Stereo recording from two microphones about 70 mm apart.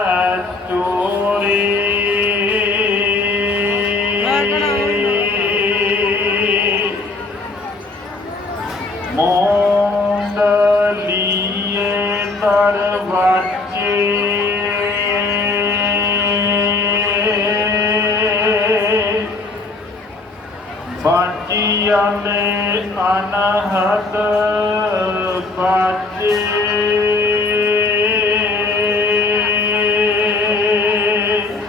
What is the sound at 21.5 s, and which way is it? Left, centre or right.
Music, right.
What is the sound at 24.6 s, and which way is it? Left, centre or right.
Music, right.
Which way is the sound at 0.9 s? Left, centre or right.
Centre.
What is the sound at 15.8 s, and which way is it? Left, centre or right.
Music, right.